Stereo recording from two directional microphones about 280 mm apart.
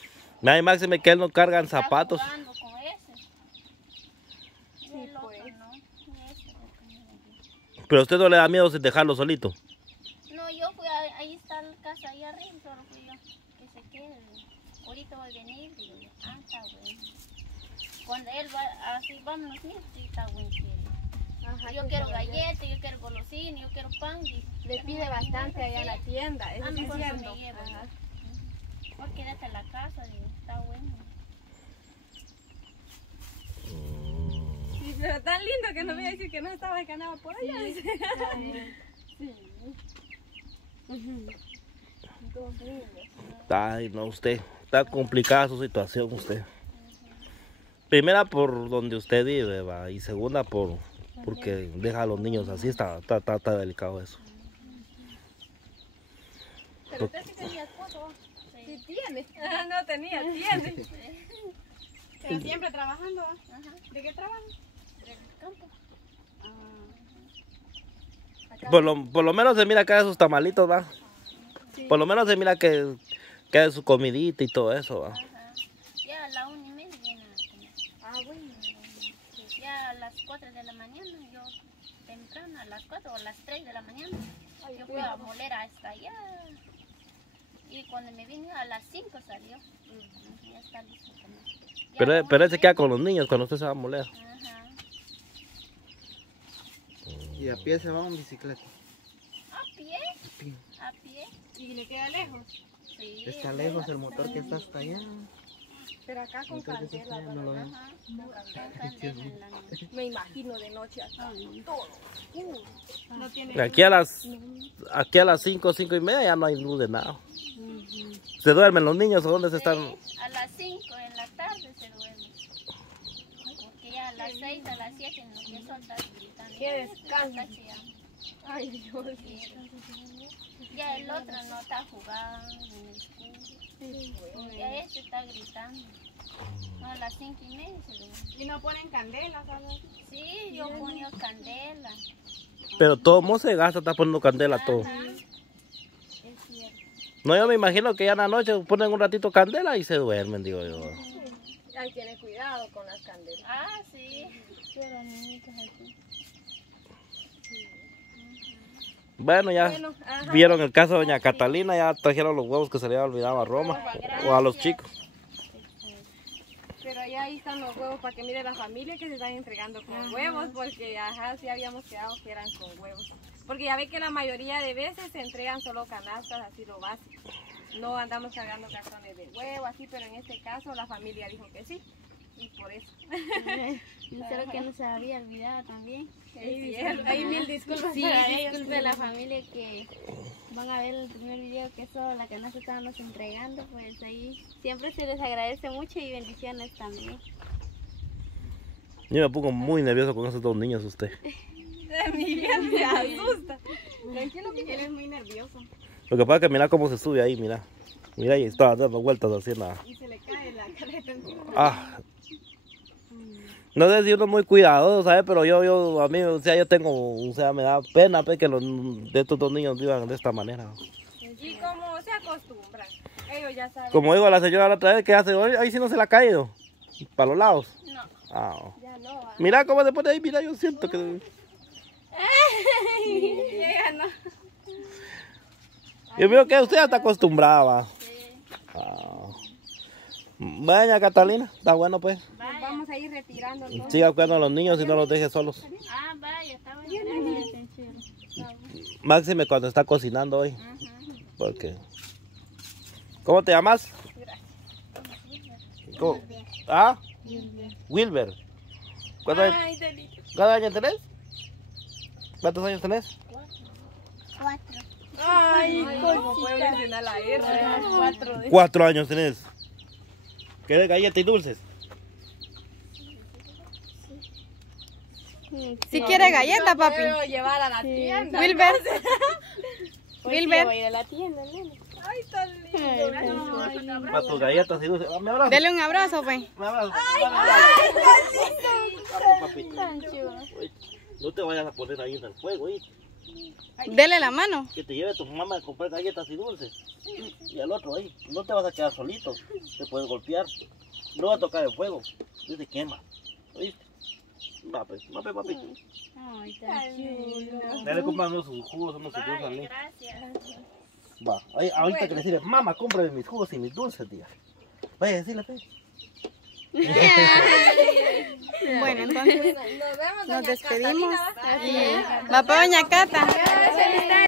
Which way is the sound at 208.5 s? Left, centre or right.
Centre.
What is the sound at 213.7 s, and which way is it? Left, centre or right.
A man's voice, centre.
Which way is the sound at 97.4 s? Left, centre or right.
Left.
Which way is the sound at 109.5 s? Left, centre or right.
Left.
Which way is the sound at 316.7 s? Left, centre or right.
Left.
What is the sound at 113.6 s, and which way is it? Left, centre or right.
Speech, centre.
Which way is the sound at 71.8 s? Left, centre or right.
Centre.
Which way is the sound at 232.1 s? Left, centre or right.
Left.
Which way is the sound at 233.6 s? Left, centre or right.
Left.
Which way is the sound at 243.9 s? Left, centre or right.
Centre.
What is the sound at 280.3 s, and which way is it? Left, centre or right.
Speech, centre.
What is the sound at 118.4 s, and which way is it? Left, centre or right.
Speech, centre.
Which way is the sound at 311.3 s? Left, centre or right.
Right.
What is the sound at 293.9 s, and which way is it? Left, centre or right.
Speech, centre.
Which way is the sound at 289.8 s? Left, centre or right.
Centre.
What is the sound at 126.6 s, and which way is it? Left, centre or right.
Speech, left.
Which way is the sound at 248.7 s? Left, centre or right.
Centre.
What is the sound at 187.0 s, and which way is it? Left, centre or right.
A woman's voice, left.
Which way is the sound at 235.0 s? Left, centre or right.
Centre.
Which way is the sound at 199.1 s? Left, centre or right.
Centre.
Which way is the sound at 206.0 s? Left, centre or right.
Centre.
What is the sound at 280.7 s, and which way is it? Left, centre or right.
Speech, centre.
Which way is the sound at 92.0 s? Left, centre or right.
Centre.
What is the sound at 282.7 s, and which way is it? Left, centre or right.
Speech, left.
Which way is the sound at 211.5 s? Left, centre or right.
Centre.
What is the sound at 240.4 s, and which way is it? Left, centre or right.
Speech, centre.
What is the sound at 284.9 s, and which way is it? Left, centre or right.
Speech, right.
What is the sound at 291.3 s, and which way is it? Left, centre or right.
Speech, centre.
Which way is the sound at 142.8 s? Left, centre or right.
Centre.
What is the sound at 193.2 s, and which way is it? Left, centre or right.
Speech, left.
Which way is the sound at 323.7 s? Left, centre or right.
Left.